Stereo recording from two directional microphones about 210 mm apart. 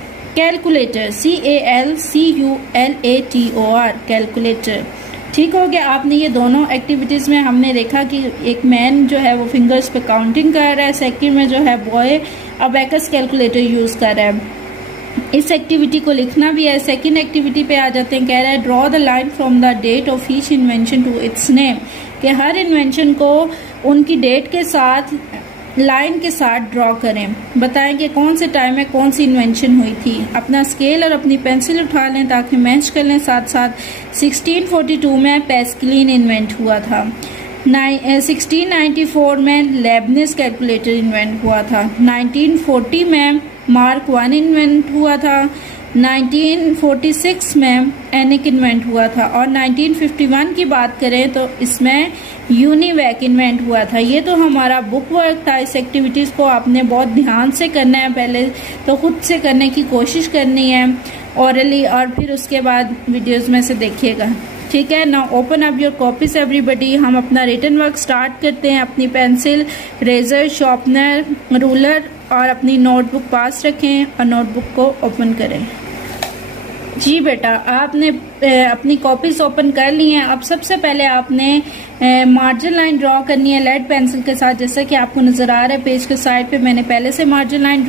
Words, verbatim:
Calculator, C A L C U L A T O R, calculator. ठीक हो गया। आपने ये दोनों एक्टिविटीज़ में हमने देखा कि एक मैन जो है वो फिंगर्स पे काउंटिंग कर रहा है, सेकंड में जो है बॉय अबैकस कैलकुलेटर यूज़ कर रहा है। इस एक्टिविटी को लिखना भी है। सेकंड एक्टिविटी पे आ जाते हैं। कह रहा है draw the line from the date of each invention to it's name, कि हर इन्वेंशन को उनकी डेट के साथ लाइन के साथ ड्रॉ करें। बताएं कि कौन से टाइम में कौन सी इन्वेंशन हुई थी। अपना स्केल और अपनी पेंसिल उठा लें ताकि मैच कर लें साथ साथ। सिक्सटीन फोर्टी टू में पेस्कलिन इन्वेंट हुआ था, सिक्सटीन नाइन्टी फोर में लेबनिज कैलकुलेटर इन्वेंट हुआ था, नाइनटीन फोर्टी में मार्क वन इन्वेंट हुआ था, नाइनटीन फोर्टी सिक्स में एनिक इन्वेंट हुआ था, और नाइनटीन फिफ्टी वन की बात करें तो इसमें यूनिवैक इन्वेंट हुआ था। ये तो हमारा बुक वर्क था। इस एक्टिविटीज़ को आपने बहुत ध्यान से करना है, पहले तो खुद से करने की कोशिश करनी है ओरली, और फिर उसके बाद वीडियोस में से देखिएगा। ठीक है ना। Open up your copies everybody. हम अपना रिटन वर्क स्टार्ट करते हैं। अपनी पेंसिल, रेजर, शार्पनर, रूलर और अपनी नोटबुक पास रखें और नोटबुक को ओपन करें। जी बेटा, आपने अपनी कॉपीज ओपन कर ली हैं। अब सबसे पहले आपने मार्जिन लाइन ड्रॉ करनी है लेड पेंसिल के साथ, जैसा कि आपको नजर आ रहा है पेज के साइड पे। मैंने पहले से मार्जिन लाइन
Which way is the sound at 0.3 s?
35° right (ahead or behind).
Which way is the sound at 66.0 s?
40° right (ahead or behind).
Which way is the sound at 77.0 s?
35° right (ahead or behind).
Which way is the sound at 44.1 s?
40° right (ahead or behind).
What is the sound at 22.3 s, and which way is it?
A woman's voice, 35° right (ahead or behind).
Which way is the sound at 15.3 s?
35° right (ahead or behind).